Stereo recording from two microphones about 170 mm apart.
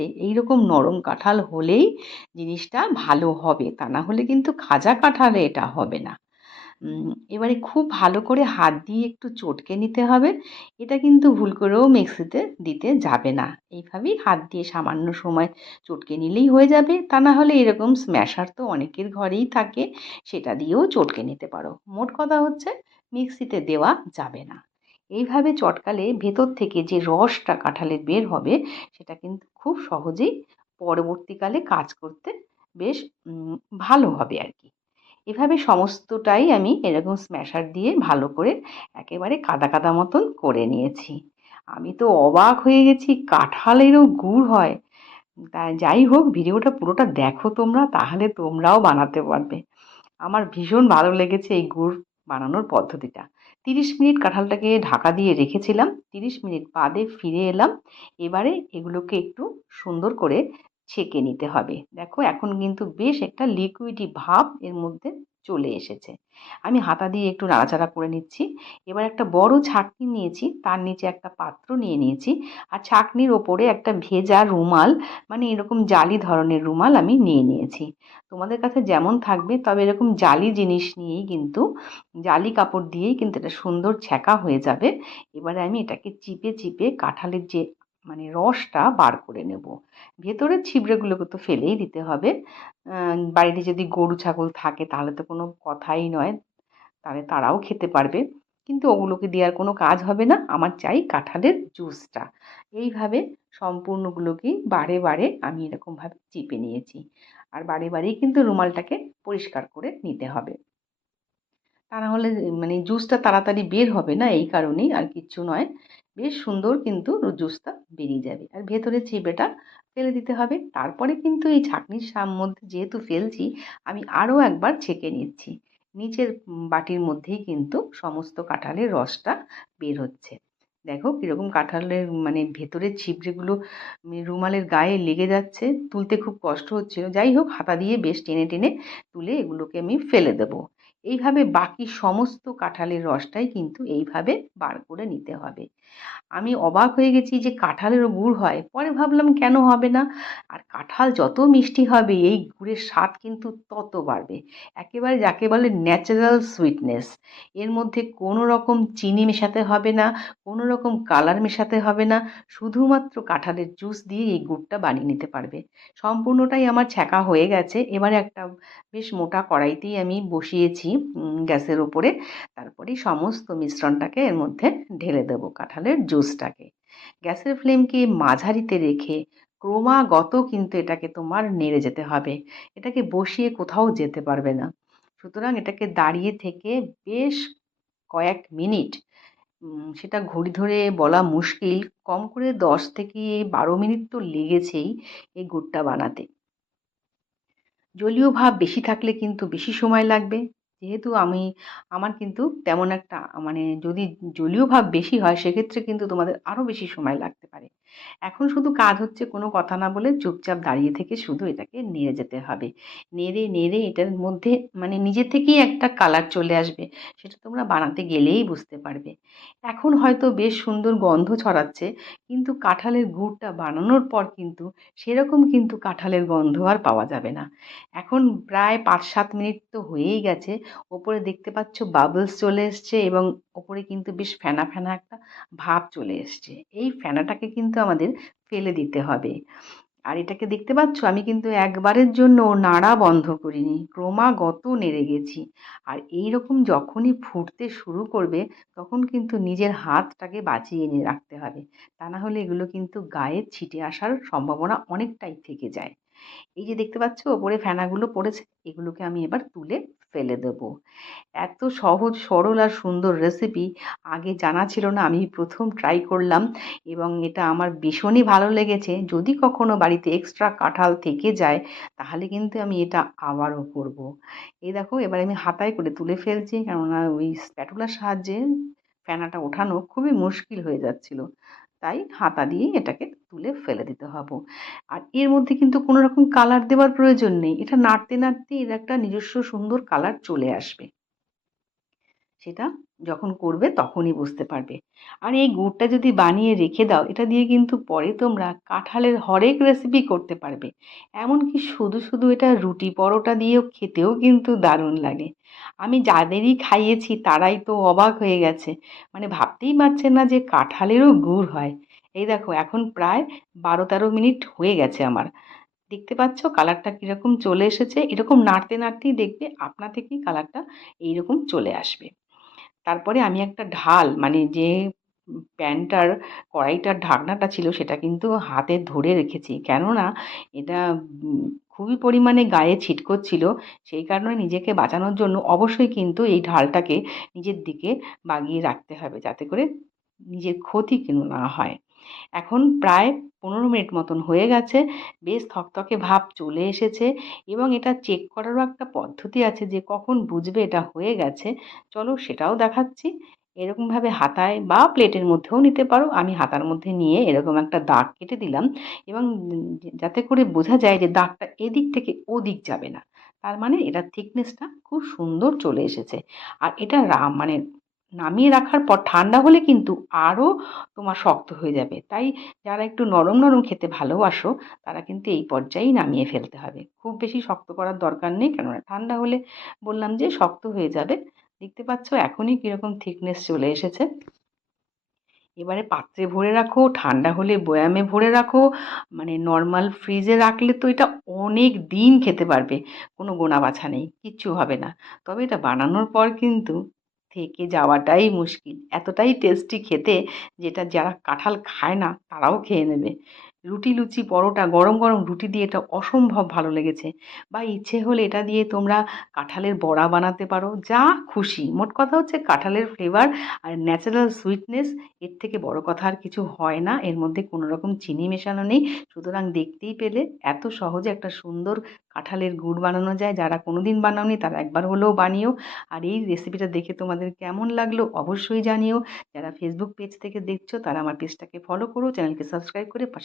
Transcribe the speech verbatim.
এইরকম নরম কাঁঠাল হলেই জিনিসটা ভালো হবে, তা না হলে কিন্তু খাজা কাঁঠালে এটা হবে না। এবারে খুব ভালো করে হাত দিয়ে একটু চটকে নিতে হবে। এটা কিন্তু ভুল করেও মিক্সিতে দিতে যাবে না, এইভাবেই হাত দিয়ে সামান্য সময় চটকে নিলেই হয়ে যাবে। তা না হলে এরকম স্ম্যাশার তো অনেকের ঘরেই থাকে, সেটা দিয়েও চটকে নিতে পারো। মোট কথা হচ্ছে মিক্সিতে দেওয়া যাবে না। এইভাবে চটকালে ভেতর থেকে যে রসটা কাঁঠালের বের হবে সেটা কিন্তু খুব সহজেই পরবর্তীকালে কাজ করতে বেশ ভালো হবে আর কি। এভাবে সমস্তটাই আমি এরকম স্ম্যাশার দিয়ে ভালো করে একেবারে কাদা কাদা মতন করে নিয়েছি। আমি তো অবাক হয়ে গেছি, কাঁঠালেরও গুড় হয়। তা যাই হোক, ভিডিওটা পুরোটা দেখো তোমরা, তাহলে তোমরাও বানাতে পারবে। আমার ভীষণ ভালো লেগেছে এই গুড় বানানোর পদ্ধতিটা। তিরিশ মিনিট কাঁঠালটাকে ঢাকা দিয়ে রেখেছিলাম, তিরিশ মিনিট বাদে ফিরে এলাম। এবারে এগুলোকে একটু সুন্দর করে ছেঁকে নিতে হবে। দেখো এখন কিন্তু বেশ একটা লিকুইডি ভাব এর মধ্যে চলে এসেছে। আমি হাতা দিয়ে একটু নাড়াচাড়া করে নিচ্ছি। এবার একটা বড় ছাঁকনি নিয়েছি, তার নিচে একটা পাত্র নিয়ে নিয়েছি, আর ছাঁকনির ওপরে একটা ভেজা রুমাল, মানে এরকম জালি ধরনের রুমাল আমি নিয়ে নিয়েছি। তোমাদের কাছে যেমন থাকবে, তবে এরকম জালি জিনিস নিয়েই কিন্তু, জালি কাপড় দিয়েই কিন্তু এটা সুন্দর ছ্যাঁকা হয়ে যাবে। এবারে আমি এটাকে চিপে চিপে কাঁঠালের যে মানে রসটা বার করে নেব। ভেতরের ছিবড়েগুলোকে তো ফেলেই দিতে হবে। বাড়িতে যদি গরু ছাগল থাকে তাহলে তো কোনো কথাই নয়, তাহলে তারাও খেতে পারবে, কিন্তু ওগুলোকে দেওয়ার কোনো কাজ হবে না। আমার চাই কাঁঠালের জুসটা। এইভাবে সম্পূর্ণগুলোকেই বারে বারে আমি এরকমভাবে চিপে নিয়েছি, আর বারে বারেই কিন্তু রুমালটাকে পরিষ্কার করে নিতে হবে, তা না হলে মানে জুসটা তাড়াতাড়ি বের হবে না। এই কারণেই, আর কিচ্ছু নয়। বেশ সুন্দর কিন্তু জুসটা বেরিয়ে যাবে। আর ভেতরে চিপেটা ফেলে দিতে হবে। তারপরে কিন্তু এই ছাঁকনির মধ্যে যেহেতু ফেলছি, আমি আরও একবার ছেঁকে নিচ্ছি। নিচের বাটির মধ্যেই কিন্তু সমস্ত কাঁঠালের রসটা বের হচ্ছে। দেখো কীরকম কাঁঠালের মানে ভেতরের ছিবড়েগুলো রুমালের গায়ে লেগে যাচ্ছে, তুলতে খুব কষ্ট হচ্ছিল। যাই হোক, হাতা দিয়ে বেশ টেনে টেনে তুলে এগুলোকে আমি ফেলে দেবো। এইভাবে বাকি সমস্ত কাঁঠালের রসটাই কিন্তু এইভাবে বার করে নিতে হবে। আমি অবাক হয়ে গেছি যে কাঁঠালেরও গুড় হয়, পরে ভাবলাম কেন হবে না। আর কাঁঠাল যত মিষ্টি হবে এই গুড়ের স্বাদ কিন্তু তত বাড়বে। একেবারে যাকে বলে ন্যাচারাল সুইটনেস। এর মধ্যে কোনো রকম চিনি মেশাতে হবে না, কোনো রকম কালার মেশাতে হবে না, শুধুমাত্র কাঁঠালের জুস দিয়ে এই গুড়টা বানিয়ে নিতে পারবে। সম্পূর্ণটাই আমার ছ্যাঁকা হয়ে গেছে। এবারে একটা বেশ মোটা কড়াইতেই আমি বসিয়েছি গ্যাসের ওপরে। তারপরে সমস্ত মিশ্রণটাকে এর মধ্যে ঢেলে দেবো, কাঁঠালের জুসটাকে। গ্যাসের ফ্লেমকে মাঝারিতে রেখে ক্রমাগত কিন্তু এটাকে তোমার নেড়ে যেতে হবে। এটাকে বসিয়ে কোথাও যেতে পারবে না। সুতরাং এটাকে দাঁড়িয়ে থেকে বেশ কয়েক মিনিট, সেটা ঘড়ি ধরে বলা মুশকিল, কম করে দশ থেকে বারো মিনিট তো লেগেছেই এই গুড়টা বানাতে। জলীয় ভাব বেশি থাকলে কিন্তু বেশি সময় লাগবে। যেহেতু আমি আমার কিন্তু তেমন একটা মানে যদি জলীয় ভাব বেশি হয় সেক্ষেত্রে কিন্তু তোমাদের আরও বেশি সময় লাগতে পারে। এখন শুধু কাজ হচ্ছে কোনো কথা না বলে চুপচাপ দাঁড়িয়ে থেকে শুধু এটাকে নেড়ে যেতে হবে। নেড়ে নেড়ে এটার মধ্যে মানে নিজে থেকেই একটা কালার চলে আসবে, সেটা তোমরা বানাতে গেলেই বুঝতে পারবে। এখন হয়তো বেশ সুন্দর গন্ধ ছড়াচ্ছে, কিন্তু কাঁঠালের গুড়টা বানানোর পর কিন্তু সেরকম কিন্তু কাঁঠালের গন্ধ আর পাওয়া যাবে না। এখন প্রায় পাঁচ সাত মিনিট তো হয়েই গেছে। ওপরে দেখতে পাচ্ছ বাবলস চলে এসছে এবং ওপরে কিন্তু বেশ ফেনা ফেনা একটা ভাব চলে এসছে। এই ফেনাটাকে কিন্তু আমাদের ফেলে দিতে হবে। আর এটাকে দেখতে পাচ্ছ আমি কিন্তু একবারের জন্য নাড়া বন্ধ করিনি, ক্রমাগত নেড়ে গেছি। আর এই রকম যখনই ফুটতে শুরু করবে তখন কিন্তু নিজের হাতটাকে বাঁচিয়ে নিয়ে রাখতে হবে, তা না হলে এগুলো কিন্তু গায়ে ছিটে আসার সম্ভাবনা অনেকটাই থেকে যায়। এই যে দেখতে পাচ্ছ ওপরে ফেনাগুলো পড়েছে, এগুলোকে আমি এবার তুলে ফেলে দেবো। এত সহজ সরল আর সুন্দর রেসিপি আগে জানা ছিল না, আমি প্রথম ট্রাই করলাম এবং এটা আমার ভীষণই ভালো লেগেছে। যদি কখনো বাড়িতে এক্সট্রা কাঁঠাল থেকে যায় তাহলে কিন্তু আমি এটা আবারও করব। এই দেখো এবার আমি হাতায় করে তুলে ফেলছি, কেননা ওই স্প্যাটুলার সাহায্যে ফেনাটা ওঠানো খুবই মুশকিল হয়ে যাচ্ছিল, তাই হাতা দিয়ে এটাকে তুলে ফেলে দিতে হবে। আর এর মধ্যে কিন্তু কোনো রকম কালার দেওয়ার প্রয়োজন নেই, এটা নাড়তে নাড়তে এর একটা নিজস্ব সুন্দর কালার চলে আসবে, সেটা যখন করবে তখনই বুঝতে পারবে। আর এই গুড়টা যদি বানিয়ে রেখে দাও, এটা দিয়ে কিন্তু পরে তোমরা কাঁঠালের হরেক রেসিপি করতে পারবে। এমনকি শুধু শুধু এটা রুটি পরোটা দিয়েও খেতেও কিন্তু দারুণ লাগে। আমি যাদেরই খাইয়েছি তারাই তো অবাক হয়ে গেছে, মানে ভাবতেই পারছে না যে কাঁঠালেরও গুড় হয়। এই দেখো এখন প্রায় বারো তেরো মিনিট হয়ে গেছে আমার, দেখতে পাচ্ছ কালারটা কীরকম চলে এসেছে। এরকম নাড়তে নাড়তেই দেখবে আপনা থেকেই কালারটা এইরকম চলে আসবে। তারপরে আমি একটা ঢাল, মানে যে প্যানটার কড়াইটার ঢাকনাটা ছিল সেটা কিন্তু হাতে ধরে রেখেছি, কেননা এটা খুবই পরিমাণে গায়ে ছিটকোচ্ছিল। সেই কারণে নিজেকে বাঁচানোর জন্য অবশ্যই কিন্তু এই ঢালটাকে নিজের দিকে বাগিয়ে রাখতে হবে, যাতে করে নিজের ক্ষতি কিন্তু না হয়। এখন প্রায় পনেরো মিনিট মতন হয়ে গেছে, বেশ থকথকে ভাব চলে এসেছে এবং এটা চেক করারও একটা পদ্ধতি আছে যে কখন বুঝবে এটা হয়ে গেছে। চলো সেটাও দেখাচ্ছি। এরকমভাবে হাতায় বা প্লেটের মধ্যেও নিতে পারো, আমি হাতার মধ্যে নিয়ে এরকম একটা দাগ কেটে দিলাম এবং যাতে করে বোঝা যায় যে দাগটা এদিক থেকে ওদিক যাবে না, তার মানে এটার থিকনেসটা খুব সুন্দর চলে এসেছে। আর এটা রাম মানে নামিয়ে রাখার পর ঠান্ডা হলে কিন্তু আরও তোমার শক্ত হয়ে যাবে, তাই যারা একটু নরম নরম খেতে ভালোবাসো তারা কিন্তু এই পর্যায়েই নামিয়ে ফেলতে হবে। খুব বেশি শক্ত করার দরকার নেই, কেননা ঠান্ডা হলে বললাম যে শক্ত হয়ে যাবে। দেখতে পাচ্ছ এখনই কীরকম থিকনেস চলে এসেছে। এবারে পাত্রে ভরে রাখো, ঠান্ডা হলে বয়ামে ভরে রাখো, মানে নর্মাল ফ্রিজে রাখলে তো এটা অনেক দিন খেতে পারবে, কোনো গোনা বাছা নেই, কিচ্ছু হবে না। তবে এটা বানানোর পর কিন্তু থেকে যাওয়াটাই মুশকিল, এতটাই টেস্টি খেতে যেটা যারা কাঁঠাল খায় না তারাও খেয়ে নেবে। রুটি লুচি পরোটা গরম গরম রুটি দিয়ে এটা অসম্ভব ভালো লেগেছে। বা ইচ্ছে হলে এটা দিয়ে তোমরা কাঁঠালের বড়া বানাতে পারো, যা খুশি। মোট কথা হচ্ছে কাঁঠালের ফ্লেভার আর ন্যাচারাল সুইটনেস, এর থেকে বড় কথা আর কিছু হয় না। এর মধ্যে কোনো রকম চিনি মেশানো নেই, সুতরাং দেখতেই পেলে এত সহজে একটা সুন্দর কাঁঠালের গুড় বানানো যায়। যারা কোনো দিন বানাওনি তারা একবার হলেও বানিও। আর এই রেসিপিটা দেখে তোমাদের কেমন লাগলো অবশ্যই জানিও। যারা ফেসবুক পেজ থেকে দেখছো তারা আমার পেজটাকে ফলো করো, চ্যানেলকে সাবস্ক্রাইব করে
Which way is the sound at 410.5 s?
Centre (ahead or behind).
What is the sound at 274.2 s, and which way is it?
Speech, centre (ahead or behind).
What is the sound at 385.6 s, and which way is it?
Speech, 5° right (ahead or behind).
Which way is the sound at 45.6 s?
5° left (ahead or behind).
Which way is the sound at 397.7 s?
5° right (ahead or behind).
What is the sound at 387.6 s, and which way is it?
A woman's voice, 5° right (ahead or behind).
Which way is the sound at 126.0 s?
10° left (ahead or behind).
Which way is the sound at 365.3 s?
15° right (ahead or behind).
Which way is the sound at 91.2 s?
Centre (ahead or behind).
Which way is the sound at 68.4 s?
Centre (ahead or behind).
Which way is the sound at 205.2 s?
Centre (ahead or behind).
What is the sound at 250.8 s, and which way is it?
Speech, centre (ahead or behind).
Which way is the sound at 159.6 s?
Centre (ahead or behind).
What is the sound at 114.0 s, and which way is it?
Speech, 5° left (ahead or behind).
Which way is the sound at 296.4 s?
5° right (ahead or behind).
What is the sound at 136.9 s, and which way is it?
A woman's voice, 5° left (ahead or behind).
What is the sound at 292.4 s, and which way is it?
Speech, centre (ahead or behind).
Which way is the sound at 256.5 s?
Centre (ahead or behind).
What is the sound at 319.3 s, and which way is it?
A woman's voice, 5° right (ahead or behind).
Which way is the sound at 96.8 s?
5° left (ahead or behind).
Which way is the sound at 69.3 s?
Centre (ahead or behind).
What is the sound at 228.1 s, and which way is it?
A woman's voice, centre (ahead or behind).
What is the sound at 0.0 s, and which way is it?
A woman's voice, centre (ahead or behind).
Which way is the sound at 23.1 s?
Centre (ahead or behind).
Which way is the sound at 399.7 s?
40° left (ahead or behind).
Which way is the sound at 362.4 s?
10° right (ahead or behind).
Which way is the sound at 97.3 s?
5° left (ahead or behind).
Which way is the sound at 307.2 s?
5° right (ahead or behind).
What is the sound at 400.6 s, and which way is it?
A woman's voice, 5° right (ahead or behind).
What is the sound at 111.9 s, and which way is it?
Speech, 5° left (ahead or behind).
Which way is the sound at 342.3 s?
5° right (ahead or behind).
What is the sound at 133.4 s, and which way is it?
Speech, 5° left (ahead or behind).